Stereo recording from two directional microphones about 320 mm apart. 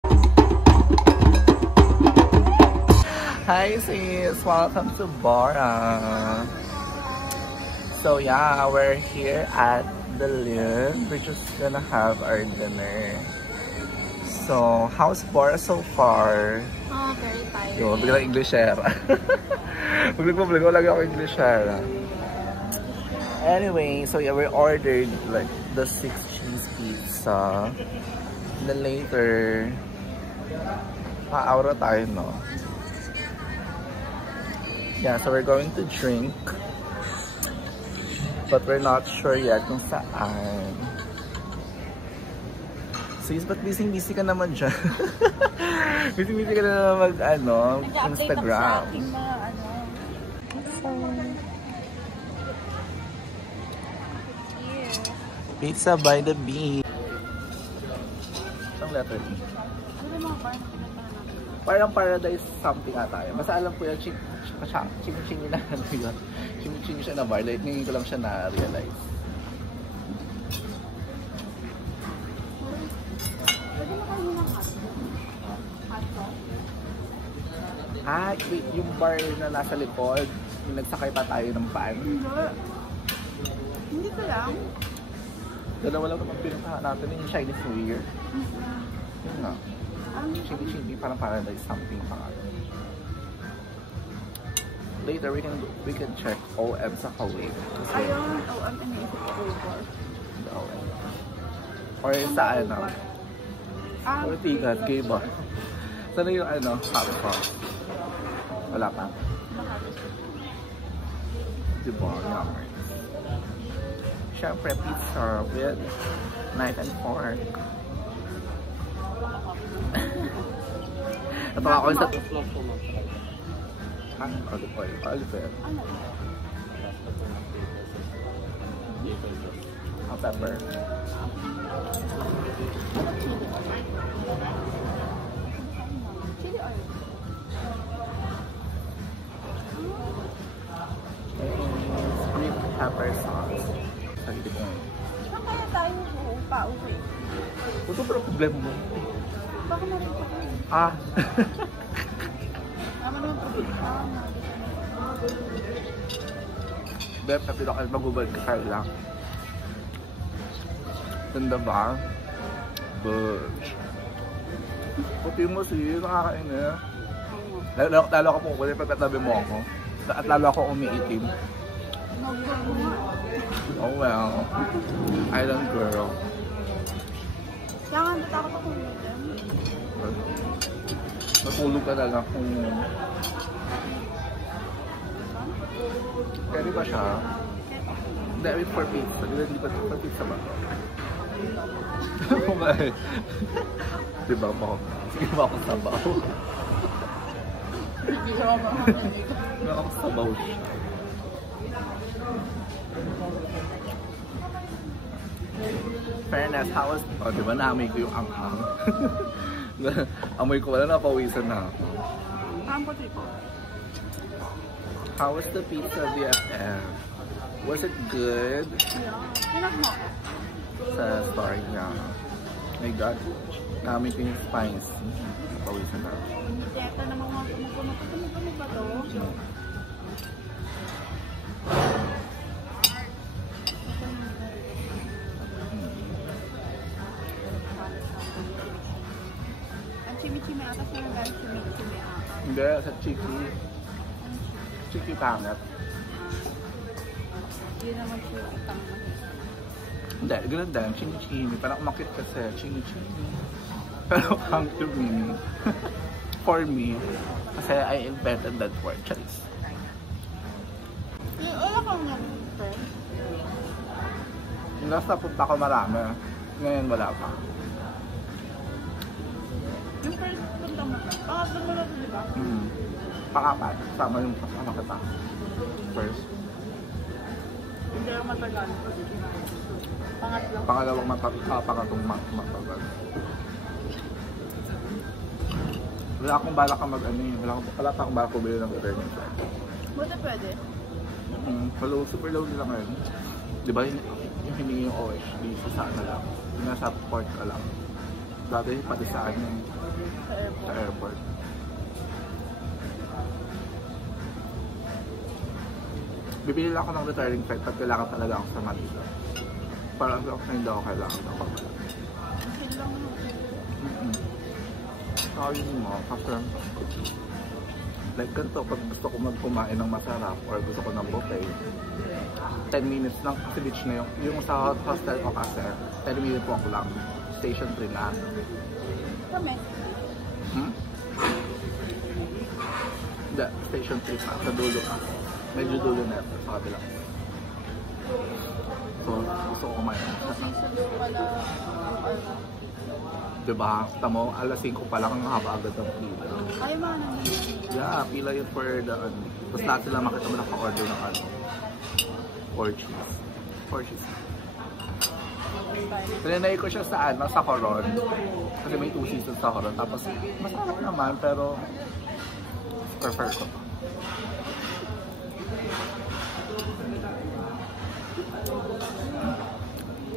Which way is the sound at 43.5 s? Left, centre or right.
Centre.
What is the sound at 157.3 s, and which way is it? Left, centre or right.
Speech, centre.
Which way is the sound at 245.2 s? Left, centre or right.
Centre.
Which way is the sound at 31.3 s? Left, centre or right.
Centre.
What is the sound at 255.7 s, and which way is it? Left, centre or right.
Speech, centre.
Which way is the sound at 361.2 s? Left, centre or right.
Centre.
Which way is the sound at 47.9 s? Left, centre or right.
Centre.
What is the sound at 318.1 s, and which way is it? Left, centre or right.
Speech, centre.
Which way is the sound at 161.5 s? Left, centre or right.
Centre.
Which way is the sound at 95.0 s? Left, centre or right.
Centre.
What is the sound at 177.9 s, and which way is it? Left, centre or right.
Speech, centre.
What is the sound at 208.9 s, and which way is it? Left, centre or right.
Speech, centre.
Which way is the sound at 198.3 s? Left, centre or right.
Centre.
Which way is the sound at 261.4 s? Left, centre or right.
Centre.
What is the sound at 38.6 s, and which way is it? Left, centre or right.
Speech, centre.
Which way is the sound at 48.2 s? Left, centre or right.
Centre.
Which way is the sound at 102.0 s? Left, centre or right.
Centre.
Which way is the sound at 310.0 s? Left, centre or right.
Centre.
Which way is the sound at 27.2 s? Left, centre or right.
Centre.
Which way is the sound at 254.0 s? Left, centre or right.
Centre.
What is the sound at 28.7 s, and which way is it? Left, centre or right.
Speech, centre.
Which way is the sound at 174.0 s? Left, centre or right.
Centre.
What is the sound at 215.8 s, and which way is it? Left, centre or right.
Speech, centre.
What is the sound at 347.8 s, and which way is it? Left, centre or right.
Speech, centre.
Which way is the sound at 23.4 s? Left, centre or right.
Centre.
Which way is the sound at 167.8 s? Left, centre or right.
Centre.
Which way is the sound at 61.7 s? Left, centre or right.
Centre.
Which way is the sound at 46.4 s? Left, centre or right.
Centre.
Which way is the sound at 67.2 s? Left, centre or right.
Centre.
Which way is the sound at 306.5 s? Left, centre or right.
Centre.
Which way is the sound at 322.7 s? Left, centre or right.
Centre.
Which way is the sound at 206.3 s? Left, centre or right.
Centre.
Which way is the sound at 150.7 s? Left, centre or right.
Centre.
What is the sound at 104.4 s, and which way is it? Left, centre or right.
Speech, centre.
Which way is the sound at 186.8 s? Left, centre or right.
Centre.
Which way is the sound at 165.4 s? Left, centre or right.
Centre.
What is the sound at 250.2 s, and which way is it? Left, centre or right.
Speech, centre.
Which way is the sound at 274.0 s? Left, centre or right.
Centre.